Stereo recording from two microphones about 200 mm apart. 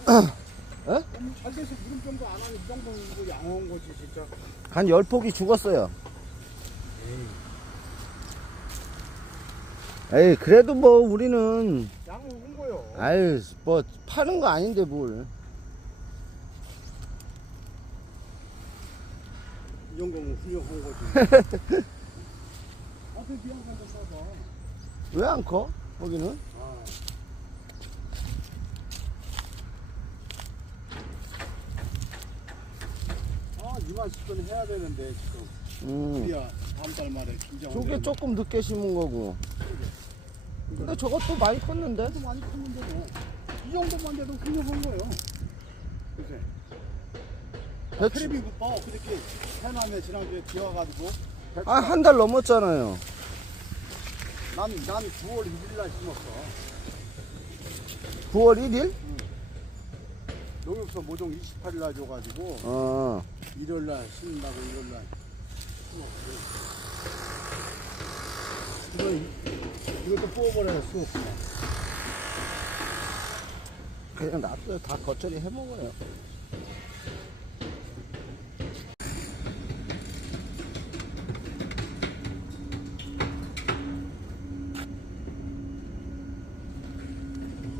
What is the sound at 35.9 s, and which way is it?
Speech, 15° right (ahead or behind).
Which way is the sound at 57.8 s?
25° right (ahead or behind).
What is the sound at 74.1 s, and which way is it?
Speech, 20° right (ahead or behind).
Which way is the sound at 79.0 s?
55° left (ahead or behind).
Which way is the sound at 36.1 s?
35° right (ahead or behind).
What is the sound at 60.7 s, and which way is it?
Speech, 25° right (ahead or behind).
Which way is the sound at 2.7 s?
40° left (ahead or behind).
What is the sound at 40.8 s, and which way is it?
Speech, 25° right (ahead or behind).